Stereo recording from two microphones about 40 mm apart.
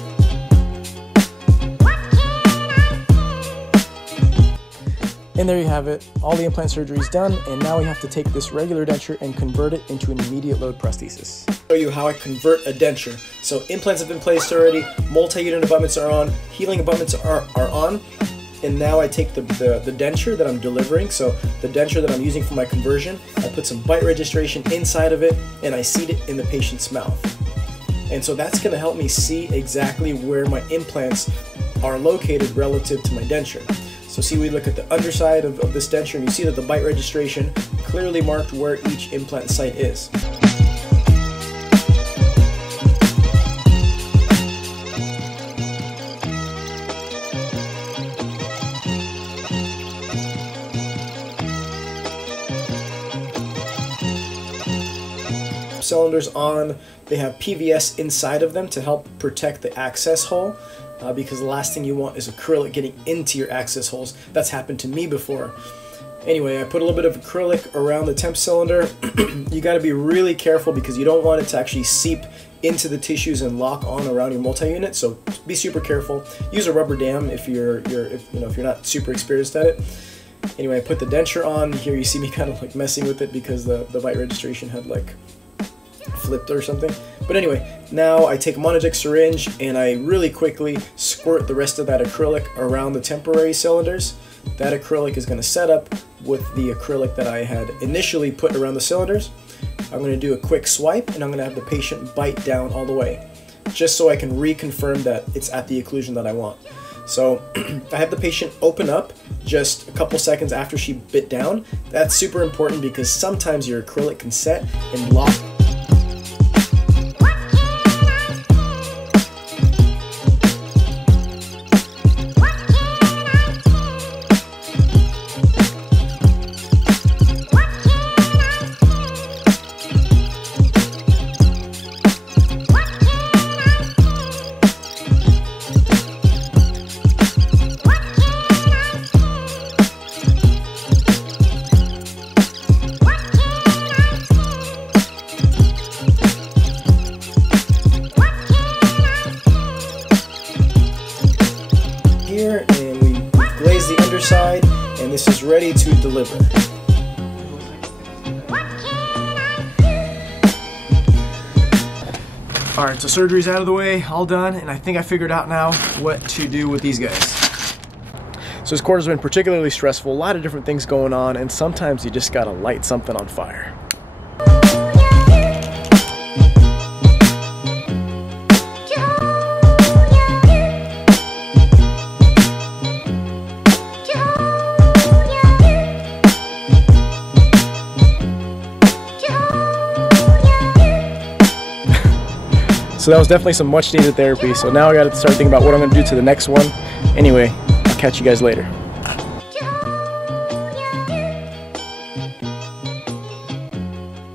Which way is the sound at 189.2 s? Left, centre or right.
Centre.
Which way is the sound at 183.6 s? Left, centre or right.
Centre.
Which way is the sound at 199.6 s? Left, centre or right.
Centre.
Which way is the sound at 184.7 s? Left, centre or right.
Centre.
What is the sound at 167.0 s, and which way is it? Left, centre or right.
Speech, right.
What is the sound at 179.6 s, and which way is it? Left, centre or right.
Music, centre.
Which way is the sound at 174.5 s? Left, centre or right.
Centre.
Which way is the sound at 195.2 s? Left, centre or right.
Centre.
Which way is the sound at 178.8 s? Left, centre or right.
Centre.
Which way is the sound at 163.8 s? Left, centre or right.
Centre.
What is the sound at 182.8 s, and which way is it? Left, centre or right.
Music, centre.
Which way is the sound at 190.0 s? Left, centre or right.
Centre.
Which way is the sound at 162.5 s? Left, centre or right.
Right.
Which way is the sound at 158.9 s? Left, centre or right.
Centre.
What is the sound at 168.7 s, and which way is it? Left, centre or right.
Speech, centre.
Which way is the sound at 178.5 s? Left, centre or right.
Centre.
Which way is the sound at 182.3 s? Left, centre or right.
Centre.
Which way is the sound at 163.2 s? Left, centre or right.
Right.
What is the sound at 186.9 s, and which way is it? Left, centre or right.
Music, centre.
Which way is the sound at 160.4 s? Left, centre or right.
Centre.